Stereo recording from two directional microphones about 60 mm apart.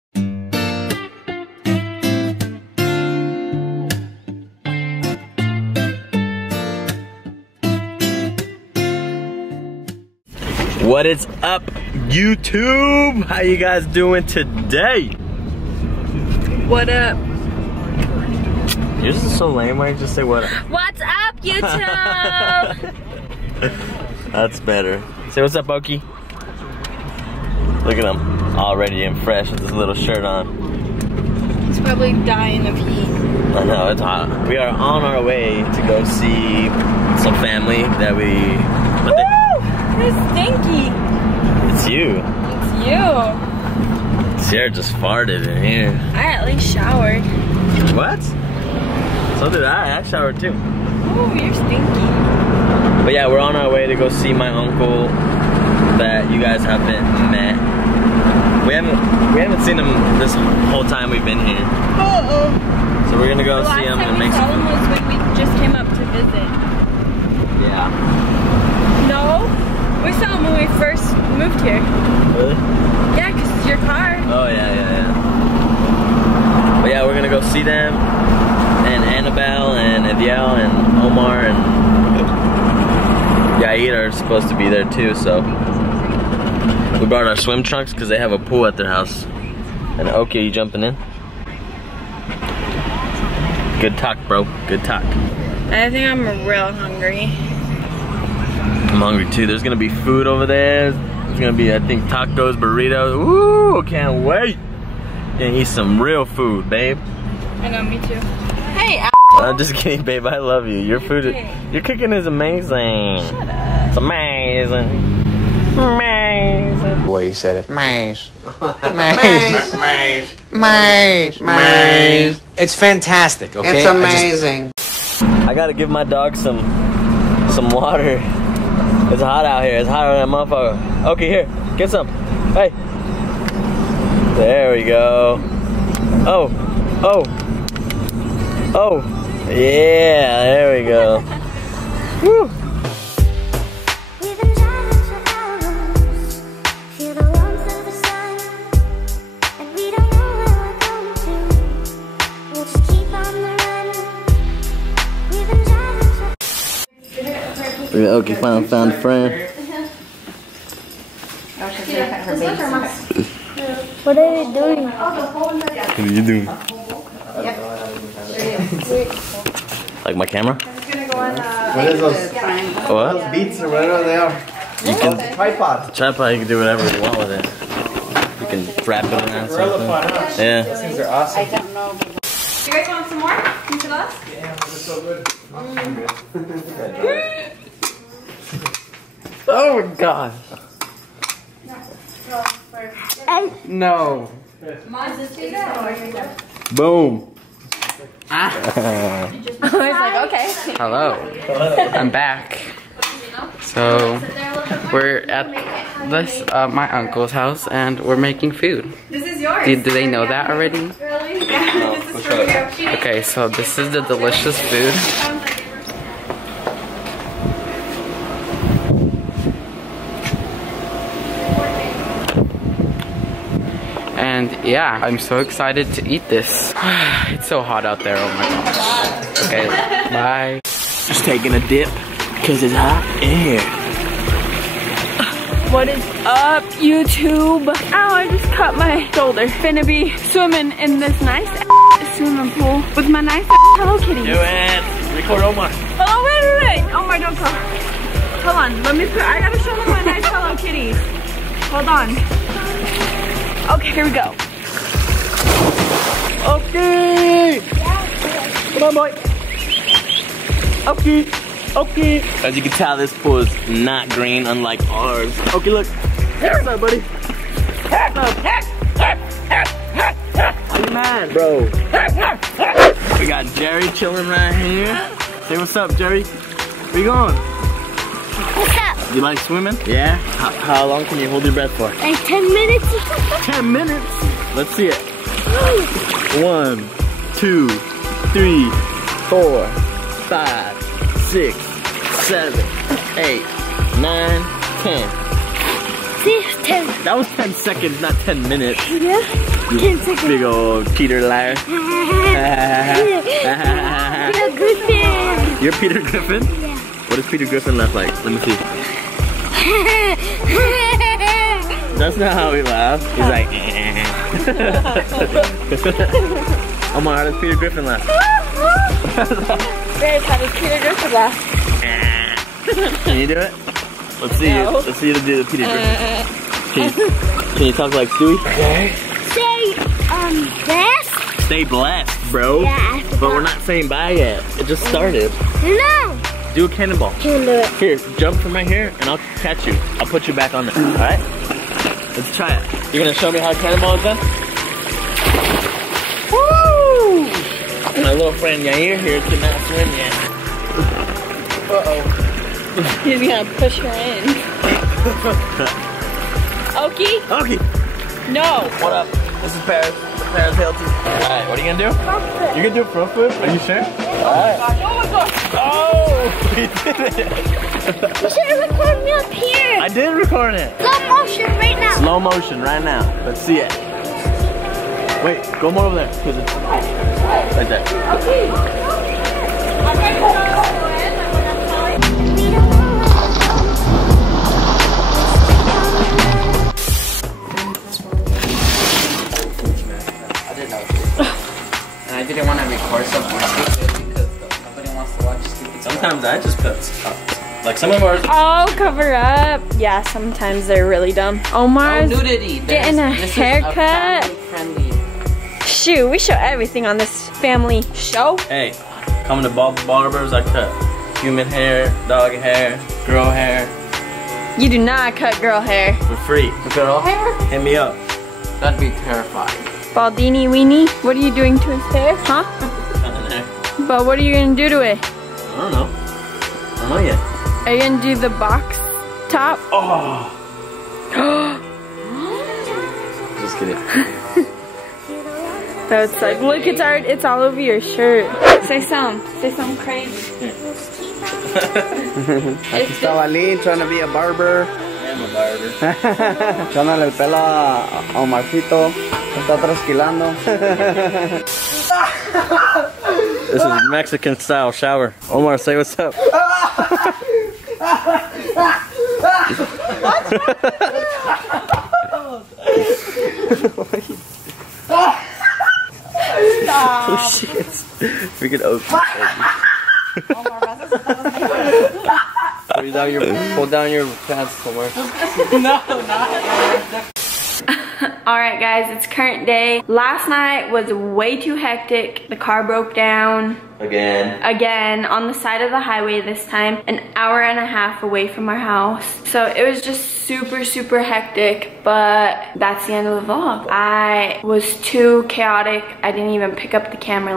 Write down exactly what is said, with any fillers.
What is up, YouTube? How you guys doing today? What up? Yours is so lame. Why don't you just say what up? What's up, YouTube? That's better. Say what's up, Oki. Look at him, all ready and fresh with his little shirt on. He's probably dying of heat. I know, it's hot. We are on our way to go see some family that we... Woo! It's stinky. It's you. It's you. Sierra just farted in here. I at least showered. What? So did I. I showered too. Oh, you're stinky. But yeah, we're on our way to go see my uncle that you guys haven't met. We haven't we haven't seen him this whole time we've been here. Uh-oh. So we're gonna go the see him and make some. The last time we saw him was when we just came up to visit. Yeah. No. We saw him when we first moved here. Really? Yeah, because it's your car. Oh, yeah, yeah, yeah. But yeah, we're going to go see them, and Annabelle, and Eviel, and Omar, and Yair are supposed to be there too, so. We brought our swim trunks because they have a pool at their house. And okay, you jumping in? Good talk, bro. Good talk. I think I'm real hungry. I'm hungry too. There's gonna be food over there. There's gonna be, I think, tacos, burritos. Ooh, can't wait. Gonna eat some real food, babe. I know, me too. Hey, I'm just kidding, babe. I love you. Your food, is, your cooking is amazing. Shut up. It's amazing. Amazing. The way you said it. Maze. Maze. Maze. Maze. Maze. It's fantastic, okay? It's amazing. I, just, I gotta give my dog some, some water. It's hot out here. It's hotter than a motherfucker. Okay, here. Get some. Hey. There we go. Oh. Oh. Oh. Yeah. There we go. Woo. Okay, finally found a friend. What are you doing? What are you doing? Like my camera? What is those? What? Those beats or whatever they are. You can tripod. Tripod. You can do whatever you want with it. You can wrap it around something. Yeah. Those things are awesome. I don't know. You guys want some more? Enchiladas? Yeah, they're so good. Mm. Oh my god. No. Boom. Ah. I was like, okay. Hello. I'm back. So we're at this uh, my uncle's house and we're making food. This is yours. Do, do they know that already? Really? Yeah. This is for you. Okay, so this is the delicious food. And yeah, I'm so excited to eat this. It's so hot out there, oh my gosh. Okay, bye. Just taking a dip, because it's hot in here. What is up, YouTube? Ow, I just cut my shoulder. Finna be swimming in this nice ass swimming pool with my nice ass Hello Kitty. Do it. Record Omar. Oh, wait, wait, wait. Omar, don't come. Hold on, let me put, I gotta show them my nice Hello Kitties. Hold on. Okay, here we go. Okay. Come on, boy. Okay. Okay. As you can tell, this pool is not green, unlike ours. Okay, look. What's up, buddy? What's up? How you mad, bro? We got Jerry chilling right here. Say what's up, Jerry. Where you going? What's up? You like swimming? Yeah. How, how long can you hold your breath for? Like ten minutes. ten minutes? Let's see it. One, two, three, four, five, six, seven, eight, nine, ten. See, ten. That was ten seconds, not ten minutes. Yeah, you ten seconds. Big old Peter liar. Peter Griffin. You're Peter Griffin? Yeah. What does Peter Griffin laugh like? Let me see. That's not how he laughs. He's like, eh. Omar, how does Peter Griffin laugh? Grace, how does Peter Griffin laugh? Can you do it? Let's see no. you. Let's see you to do the Peter Griffin. Can you, can you talk like Stewie? Okay. Say, um, blessed. Stay blessed, bro. Yeah. But we're not saying bye yet. It just started. No. Do a cannonball. Can't do it. Here, jump from right here, and I'll catch you. I'll put you back on there. All right? Let's try it. You're gonna show me how a cannonball is done? Woo! My little friend Yair here cannot swim yet. Uh-oh. He's gonna push her in. Okie? Okie. No. What up? This is Paris. Paris Hilton. Alright, what are you gonna do? Front flip. You're gonna do a front flip? Are you sure? Alright. Oh my gosh. Oh! We did it. You should have recorded me up here. I did record it. Slow motion right now. Slow motion right now. Let's see it. Wait, go more over there. Cause it's right there. Okay. And I didn't want to record something stupid because nobody wants to watch stupid stuff. Sometimes I just put stuff. Like some of ours. Oh, cover up. Yeah, sometimes they're really dumb. Omar's oh, nudity. getting a this haircut. Is a family-friendly. Shoot, we show everything on this family show. Hey, coming to Bob Barbers, I cut human hair, dog hair, girl hair. You do not cut girl hair. For free. For girl hair? Hit me up. That'd be terrifying. Baldini weenie, what are you doing to his hair, huh? But what are you gonna do to it? I don't know. I don't know yet. Are you gonna do the box top? Oh! Just kidding. That's like, look, it's art. It's all over your shirt. Say something. Say something crazy. Aquí está Ali trying to be a barber. I'm a barber. Echándole el pelo a Omarcito. Está trasquilando. This is Mexican style shower. Omar, say what's up. Stop. Oh shit. Freaking open. Pull down your pull down your pants somewhere. No, not. Alright guys, it's current day. Last night was way too hectic. The car broke down. Again. Again, on the side of the highway this time. An hour and a half away from our house. So it was just super, super hectic, but that's the end of the vlog. I was too chaotic. I didn't even pick up the camera.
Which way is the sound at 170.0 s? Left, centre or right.
Centre.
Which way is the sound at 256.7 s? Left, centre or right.
Left.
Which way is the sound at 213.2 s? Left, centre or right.
Centre.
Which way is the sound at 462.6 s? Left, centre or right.
Centre.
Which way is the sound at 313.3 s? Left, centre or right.
Centre.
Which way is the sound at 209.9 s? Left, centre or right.
Centre.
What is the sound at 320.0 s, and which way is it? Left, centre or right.
Speech, left.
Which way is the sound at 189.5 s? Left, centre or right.
Left.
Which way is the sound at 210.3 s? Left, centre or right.
Left.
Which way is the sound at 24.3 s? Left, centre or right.
Left.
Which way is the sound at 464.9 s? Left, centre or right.
Centre.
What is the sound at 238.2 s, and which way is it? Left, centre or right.
Speech, left.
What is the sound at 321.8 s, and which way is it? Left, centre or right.
Music, right.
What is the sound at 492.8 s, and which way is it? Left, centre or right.
A woman's voice, left.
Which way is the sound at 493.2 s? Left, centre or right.
Centre.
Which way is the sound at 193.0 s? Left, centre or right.
Left.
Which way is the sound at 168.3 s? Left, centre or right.
Left.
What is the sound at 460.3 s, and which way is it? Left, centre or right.
Speech, centre.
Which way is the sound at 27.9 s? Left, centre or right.
Left.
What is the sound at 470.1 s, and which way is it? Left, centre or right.
Dog, centre.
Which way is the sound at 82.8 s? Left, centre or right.
Left.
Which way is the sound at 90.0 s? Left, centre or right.
Left.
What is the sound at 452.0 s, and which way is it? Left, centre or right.
Speech, centre.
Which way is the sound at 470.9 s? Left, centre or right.
Left.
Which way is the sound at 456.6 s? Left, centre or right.
Centre.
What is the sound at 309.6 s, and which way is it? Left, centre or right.
Music, centre.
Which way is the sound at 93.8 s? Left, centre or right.
Centre.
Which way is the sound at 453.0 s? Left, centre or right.
Left.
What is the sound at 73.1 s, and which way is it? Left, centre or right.
Vehicle, centre.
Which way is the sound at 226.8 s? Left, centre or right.
Centre.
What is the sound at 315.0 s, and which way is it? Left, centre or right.
Speech, centre.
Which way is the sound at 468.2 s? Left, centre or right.
Left.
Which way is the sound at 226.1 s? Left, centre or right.
Left.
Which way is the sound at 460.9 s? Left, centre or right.
Centre.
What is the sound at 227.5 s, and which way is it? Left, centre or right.
Speech, centre.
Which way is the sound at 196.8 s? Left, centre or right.
Centre.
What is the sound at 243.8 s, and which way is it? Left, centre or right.
Speech, centre.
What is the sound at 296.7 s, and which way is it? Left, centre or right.
Music, centre.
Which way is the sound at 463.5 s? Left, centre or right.
Left.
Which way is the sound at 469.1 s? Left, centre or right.
Centre.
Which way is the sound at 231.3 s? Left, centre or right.
Centre.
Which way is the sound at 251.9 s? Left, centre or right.
Centre.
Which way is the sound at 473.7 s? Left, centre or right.
Left.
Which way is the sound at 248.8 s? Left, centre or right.
Centre.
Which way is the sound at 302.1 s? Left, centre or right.
Centre.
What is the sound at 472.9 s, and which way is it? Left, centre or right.
Speech, left.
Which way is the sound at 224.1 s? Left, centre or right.
Centre.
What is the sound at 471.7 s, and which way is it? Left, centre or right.
Chuckle, centre.